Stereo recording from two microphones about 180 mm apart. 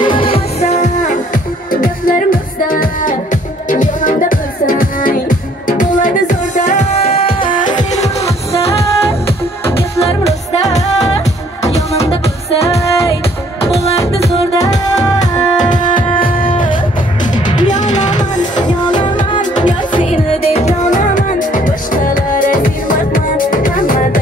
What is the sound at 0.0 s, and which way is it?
Music, 30° left (ahead or behind).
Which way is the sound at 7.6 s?
40° left (ahead or behind).